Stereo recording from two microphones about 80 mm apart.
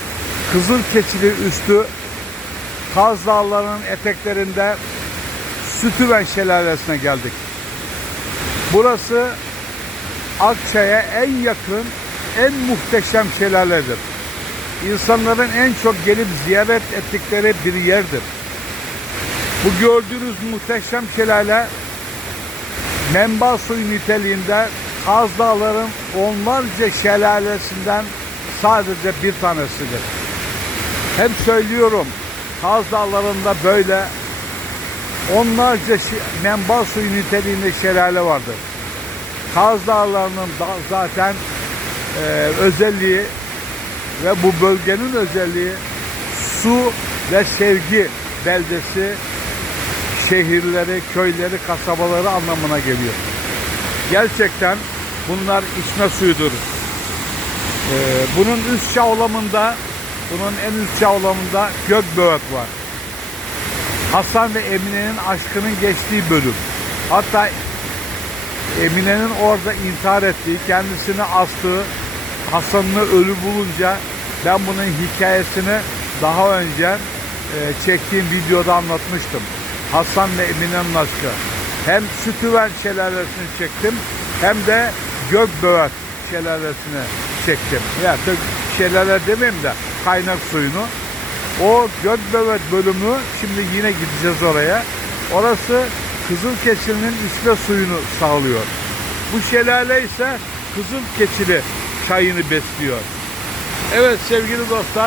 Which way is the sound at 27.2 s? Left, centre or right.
Left.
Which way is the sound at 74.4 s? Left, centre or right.
Centre.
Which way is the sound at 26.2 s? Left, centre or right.
Left.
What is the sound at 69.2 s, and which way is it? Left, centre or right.
Speech, centre.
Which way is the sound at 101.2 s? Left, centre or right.
Left.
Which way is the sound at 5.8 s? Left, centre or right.
Left.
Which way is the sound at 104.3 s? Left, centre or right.
Centre.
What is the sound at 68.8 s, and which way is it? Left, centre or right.
Speech, left.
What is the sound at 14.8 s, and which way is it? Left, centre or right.
Speech, left.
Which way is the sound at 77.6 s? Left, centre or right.
Left.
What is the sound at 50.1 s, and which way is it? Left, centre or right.
Speech, left.